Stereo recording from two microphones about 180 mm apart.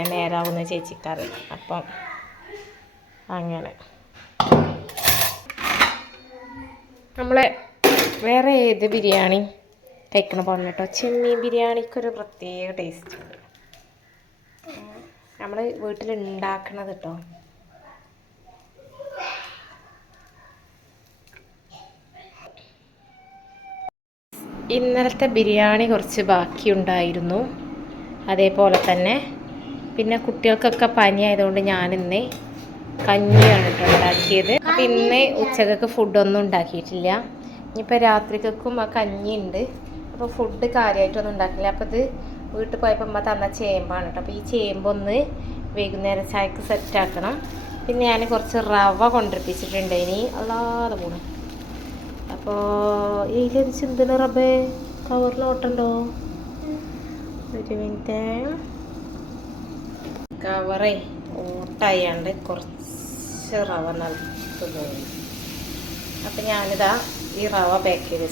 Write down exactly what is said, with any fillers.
നേരാവുന്ന ചേച്ചിക്കാറ്. അപ്പം അങ്ങനെ നമ്മളെ വേറെ ഏത് ബിരിയാണി കഴിക്കണ പോലെ കേട്ടോ ചെമ്മീൻ ബിരിയാണിക്കൊരു പ്രത്യേക ടേസ്റ്റ് ഉണ്ട്. നമ്മൾ വീട്ടിലുണ്ടാക്കണത് കേട്ടോ. ഇന്നലത്തെ ബിരിയാണി കുറച്ച് ബാക്കിയുണ്ടായിരുന്നു. അതേപോലെ തന്നെ പിന്നെ കുട്ടികൾക്കൊക്കെ പനി ആയതുകൊണ്ട് ഞാനിന്ന് കഞ്ഞിയാണ് കേട്ടോ ഉണ്ടാക്കിയത്. അപ്പം ഇന്ന് ഉച്ചക്കൊക്കെ ഫുഡൊന്നും ഉണ്ടാക്കിയിട്ടില്ല. ഇനിയിപ്പോൾ രാത്രിക്കും ആ കഞ്ഞി ഉണ്ട്. അപ്പോൾ ഫുഡ് കാര്യമായിട്ടൊന്നും ഉണ്ടാക്കില്ല. അപ്പോൾ ഇത് വീട്ടിൽ പോയപ്പോൾ അമ്മ തന്ന ചേമ്പാണ് കേട്ടോ. അപ്പോൾ ഈ ചേമ്പൊന്ന് വൈകുന്നേരം ചായക്ക് സെറ്റാക്കണം. പിന്നെ ഞാൻ കുറച്ച് റവ കൊണ്ടിരിപ്പിച്ചിട്ടുണ്ട്. ഇനി അല്ലാതെ പോകണം. അപ്പോൾ ഇതിലൊരു ചിന്തന റബ്ബേ കവറിൽ ഓട്ടണ്ടോ? ഒരു മിനിറ്റ്. കവറേ ഓട്ടായാണ്ട് കുറച്ച് റവ നൽകുന്നു. അപ്പം ഞാനിതാ ഈ റവ പാക്ക് ചെയ്ത്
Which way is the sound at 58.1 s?
10° left (ahead or behind).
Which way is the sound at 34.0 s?
5° left (ahead or behind).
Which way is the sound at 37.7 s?
10° right (ahead or behind).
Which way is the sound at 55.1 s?
30° left (ahead or behind).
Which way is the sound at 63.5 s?
25° right (ahead or behind).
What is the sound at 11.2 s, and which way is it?
Speech, 5° left (ahead or behind).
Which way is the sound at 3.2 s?
5° left (ahead or behind).